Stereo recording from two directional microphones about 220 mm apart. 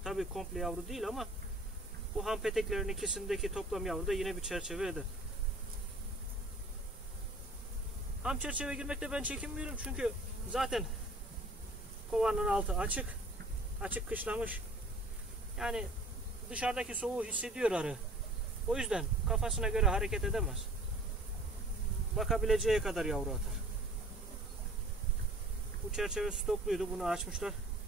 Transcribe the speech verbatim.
Tabii komple yavru değil ama bu ham peteklerin ikisindeki toplam yavru da yine bir çerçeve eder. Ham çerçeve girmekte ben çekinmiyorum çünkü zaten kovanın altı açık. Açık kışlamış. Yani dışarıdaki soğuğu hissediyor arı. O yüzden kafasına göre hareket edemez. Bakabileceği kadar yavru atar. Bu çerçeve stokluydu. Bunu açmışlar.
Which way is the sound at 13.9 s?
5° right (ahead or behind).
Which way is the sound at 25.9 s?
5° right (ahead or behind).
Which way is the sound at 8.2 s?
5° right (ahead or behind).